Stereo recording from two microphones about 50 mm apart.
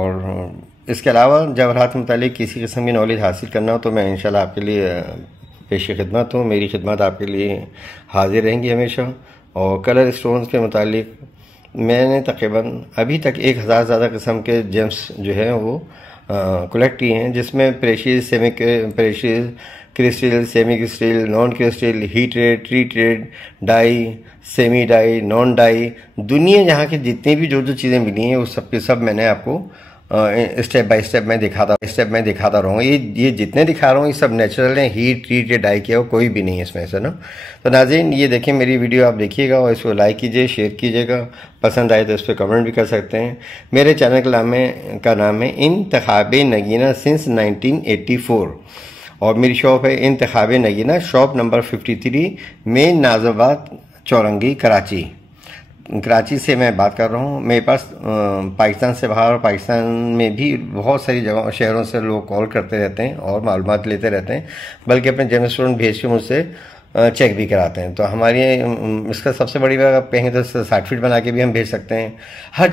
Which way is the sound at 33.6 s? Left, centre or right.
Centre.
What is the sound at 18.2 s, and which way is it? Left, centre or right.
Speech, right.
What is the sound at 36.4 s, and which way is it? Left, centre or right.
Speech, centre.